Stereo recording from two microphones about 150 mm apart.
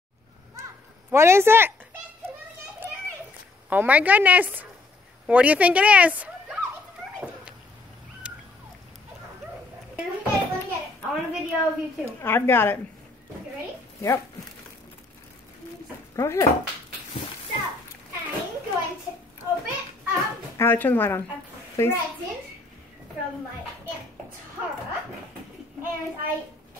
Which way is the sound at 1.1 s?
15° right (ahead or behind).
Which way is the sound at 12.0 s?
15° left (ahead or behind).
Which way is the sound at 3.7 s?
10° right (ahead or behind).